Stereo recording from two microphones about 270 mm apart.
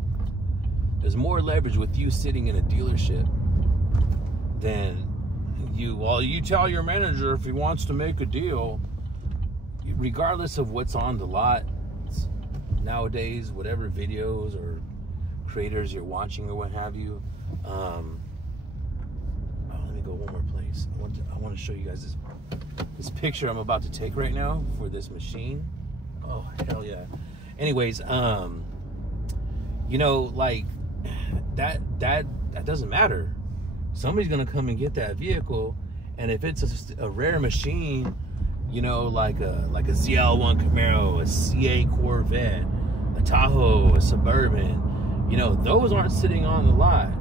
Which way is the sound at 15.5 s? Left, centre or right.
Right.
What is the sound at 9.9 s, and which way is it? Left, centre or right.
Speech, right.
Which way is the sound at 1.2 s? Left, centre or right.
Right.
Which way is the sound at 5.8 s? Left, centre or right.
Right.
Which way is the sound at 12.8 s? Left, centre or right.
Right.